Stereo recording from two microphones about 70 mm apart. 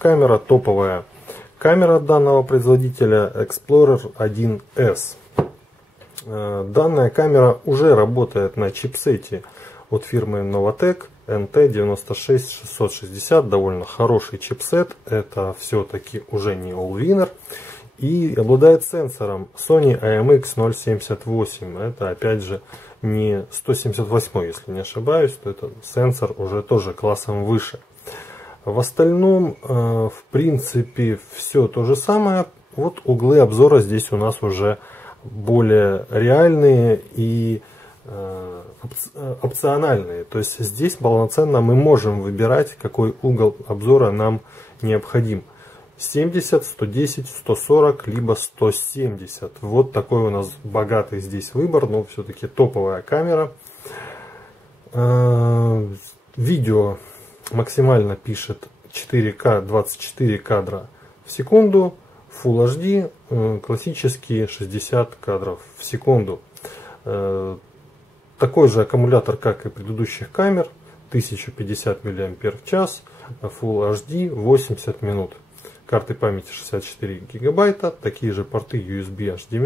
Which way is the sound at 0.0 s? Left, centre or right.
Left.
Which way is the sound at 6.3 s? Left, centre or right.
Left.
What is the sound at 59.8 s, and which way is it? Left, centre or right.
Speech, left.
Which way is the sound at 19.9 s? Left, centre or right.
Left.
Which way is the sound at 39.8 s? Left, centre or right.
Left.